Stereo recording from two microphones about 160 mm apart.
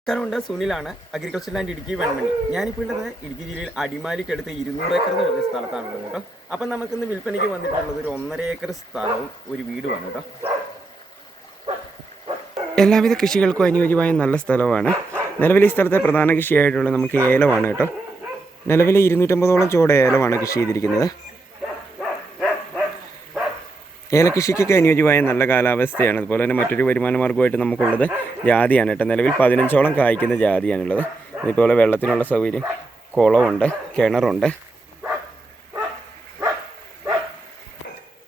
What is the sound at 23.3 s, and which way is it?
Dog, centre (ahead or behind).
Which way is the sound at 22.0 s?
Centre (ahead or behind).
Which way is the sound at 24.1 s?
20° left (ahead or behind).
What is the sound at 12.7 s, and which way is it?
Speech, 5° left (ahead or behind).